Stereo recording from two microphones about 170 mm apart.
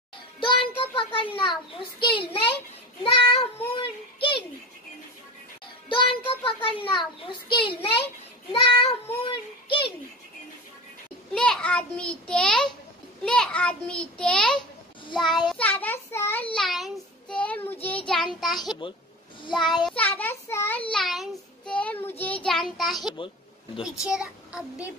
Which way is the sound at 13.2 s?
5° left (ahead or behind).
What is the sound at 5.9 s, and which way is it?
A child's voice, 30° left (ahead or behind).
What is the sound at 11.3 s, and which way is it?
A child's voice, 5° left (ahead or behind).